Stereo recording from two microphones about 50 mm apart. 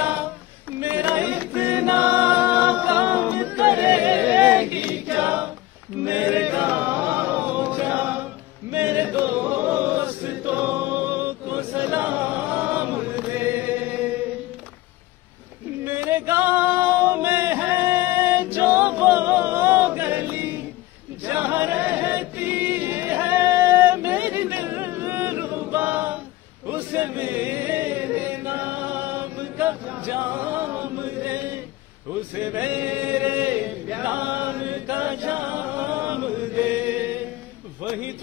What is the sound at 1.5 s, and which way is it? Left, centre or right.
Chant, right.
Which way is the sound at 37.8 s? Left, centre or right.
Right.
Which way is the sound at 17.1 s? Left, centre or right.
Right.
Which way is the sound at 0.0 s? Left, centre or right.
Right.